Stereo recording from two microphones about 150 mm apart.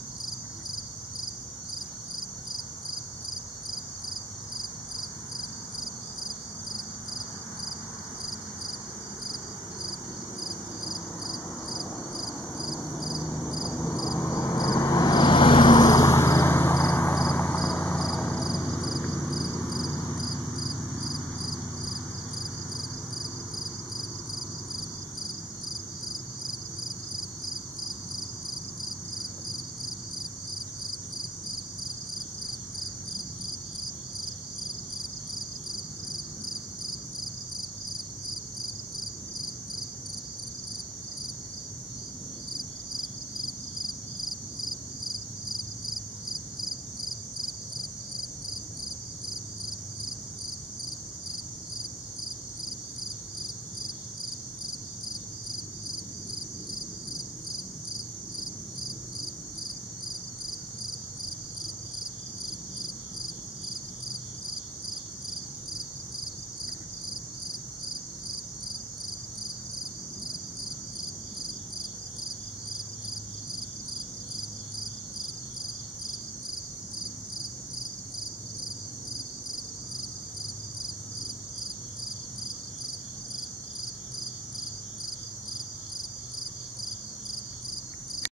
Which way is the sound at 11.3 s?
Centre (ahead or behind).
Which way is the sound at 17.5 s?
5° left (ahead or behind).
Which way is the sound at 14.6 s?
25° left (ahead or behind).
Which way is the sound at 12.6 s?
Centre (ahead or behind).